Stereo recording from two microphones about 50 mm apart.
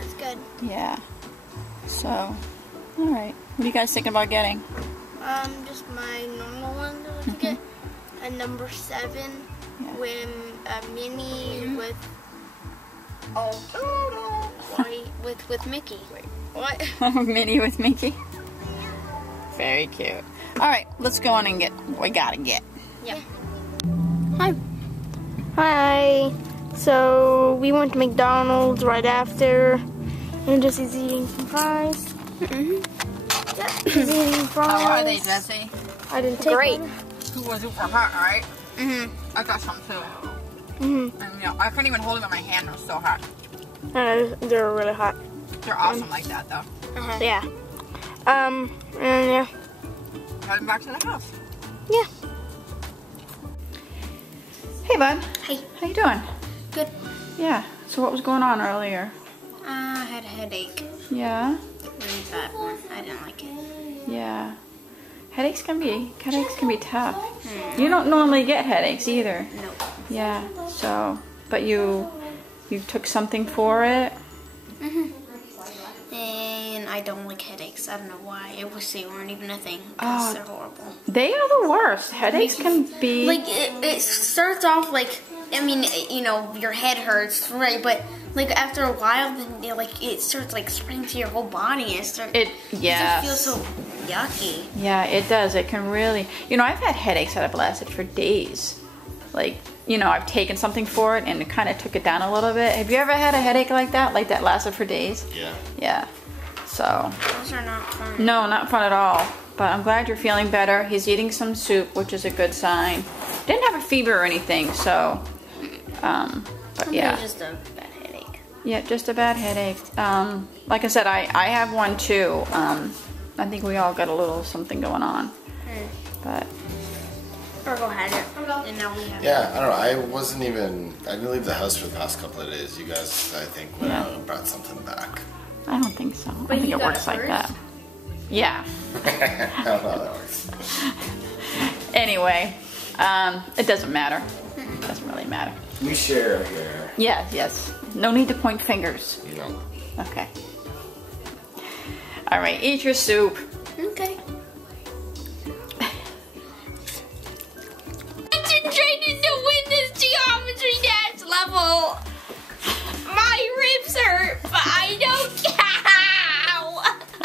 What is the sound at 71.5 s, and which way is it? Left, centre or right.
A woman's voice, right.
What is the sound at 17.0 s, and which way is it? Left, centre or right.
Speech, left.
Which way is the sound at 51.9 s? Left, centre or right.
Centre.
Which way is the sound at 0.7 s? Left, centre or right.
Left.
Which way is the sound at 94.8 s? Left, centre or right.
Centre.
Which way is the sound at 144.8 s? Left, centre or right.
Centre.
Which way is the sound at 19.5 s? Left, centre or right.
Left.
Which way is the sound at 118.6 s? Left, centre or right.
Centre.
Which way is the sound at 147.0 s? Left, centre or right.
Left.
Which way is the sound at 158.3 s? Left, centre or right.
Centre.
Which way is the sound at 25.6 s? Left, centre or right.
Centre.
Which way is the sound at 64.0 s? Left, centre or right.
Centre.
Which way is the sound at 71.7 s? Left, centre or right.
Centre.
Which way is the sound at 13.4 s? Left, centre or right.
Left.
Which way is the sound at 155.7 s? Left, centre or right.
Centre.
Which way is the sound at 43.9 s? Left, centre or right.
Right.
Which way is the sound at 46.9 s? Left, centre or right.
Centre.